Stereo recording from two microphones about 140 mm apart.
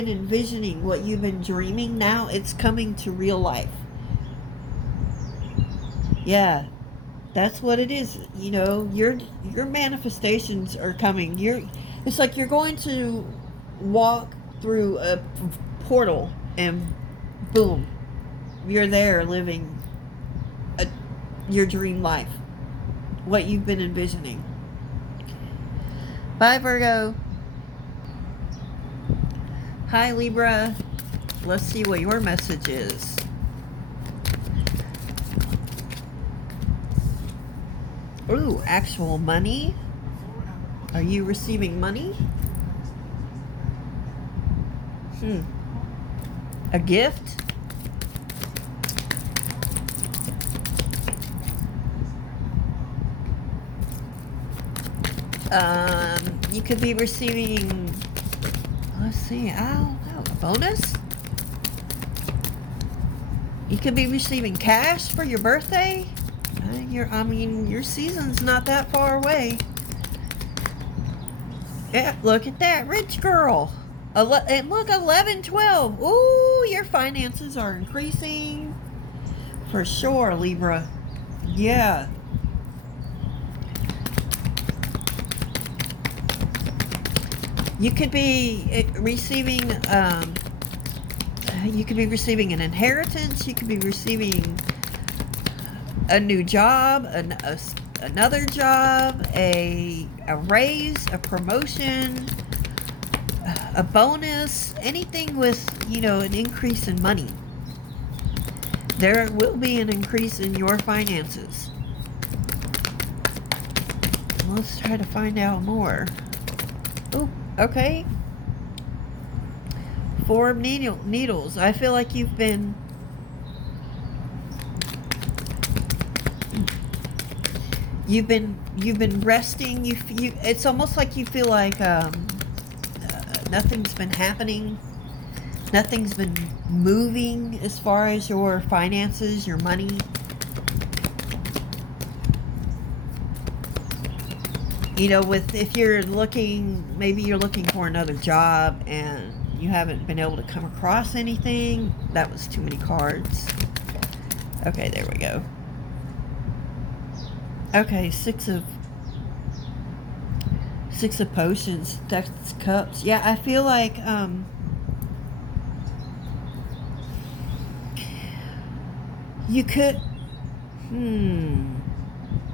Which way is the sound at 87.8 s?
90° left.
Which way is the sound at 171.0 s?
75° left (ahead or behind).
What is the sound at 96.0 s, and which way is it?
Speech, 90° left.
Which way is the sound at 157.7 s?
70° left (ahead or behind).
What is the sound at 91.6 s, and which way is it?
Speech, 90° left.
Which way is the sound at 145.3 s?
90° left.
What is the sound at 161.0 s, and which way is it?
Speech, 70° left (ahead or behind).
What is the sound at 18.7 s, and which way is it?
Speech, 45° left (ahead or behind).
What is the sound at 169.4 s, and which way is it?
Speech, 70° left (ahead or behind).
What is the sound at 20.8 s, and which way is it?
Hiccup, 40° left (ahead or behind).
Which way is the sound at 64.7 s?
90° left.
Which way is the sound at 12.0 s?
35° left (ahead or behind).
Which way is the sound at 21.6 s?
40° left (ahead or behind).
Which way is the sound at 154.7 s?
75° left (ahead or behind).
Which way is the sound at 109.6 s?
90° left.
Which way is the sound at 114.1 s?
90° left.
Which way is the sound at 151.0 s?
65° left (ahead or behind).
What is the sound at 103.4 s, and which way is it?
A woman's voice, 90° left.